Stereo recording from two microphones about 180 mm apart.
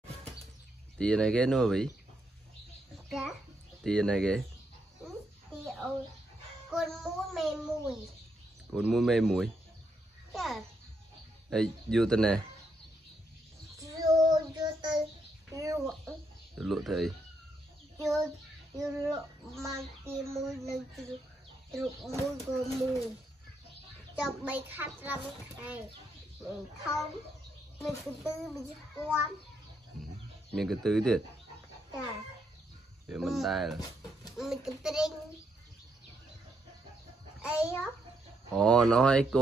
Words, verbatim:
Tiền này cái nuôi bị. Tiền này cái. Con mũi mê mùi. Con mũi mê mùi. Ê, vô tên nè. Vô, vô tên lụa. Lụa thầy. Vô, vô lụa mà kia mùi lên lụa mùi con mùi. Cho bay khách lắm này. Mình không. Mình cứ tư mình quan. Mình cứ tư thiệt. Dạ. Để mình tay rồi. Mình cứ tinh. Ê á. Ồ, nói cô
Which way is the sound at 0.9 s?
5° left (ahead or behind).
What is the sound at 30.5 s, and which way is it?
Speech, 5° left (ahead or behind).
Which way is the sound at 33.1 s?
Centre (ahead or behind).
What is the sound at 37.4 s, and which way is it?
A child's voice, 5° right (ahead or behind).